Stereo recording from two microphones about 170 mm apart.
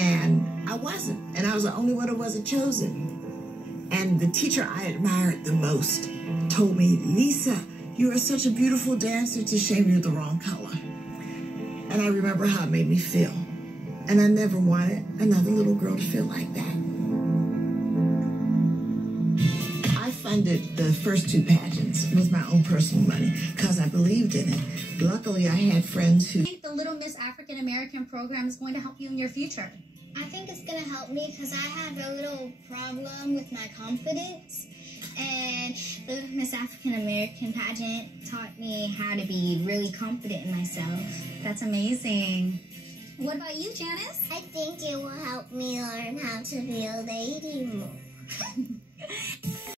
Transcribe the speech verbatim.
And I wasn't. And I was the only one who wasn't chosen. And the teacher I admired the most told me, Lisa, you are such a beautiful dancer. It's a shame you're the wrong color. And I remember how it made me feel. And I never wanted another little girl to feel like that. I funded the first two pageants with my own personal money because I believed in it. Luckily, I had friends who... I think the Little Miss African American program is going to help you in your future. I think it's going to help me because I have a little problem with my confidence. And the Miss African American pageant taught me how to be really confident in myself. That's amazing. What about you, Janice? I think it will help me learn how to be a lady more.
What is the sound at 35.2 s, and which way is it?
A woman's voice, 15° right (ahead or behind).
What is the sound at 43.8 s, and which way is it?
A woman's voice, 20° right (ahead or behind).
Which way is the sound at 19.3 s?
10° right (ahead or behind).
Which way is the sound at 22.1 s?
10° right (ahead or behind).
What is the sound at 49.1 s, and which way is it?
Music, 15° right (ahead or behind).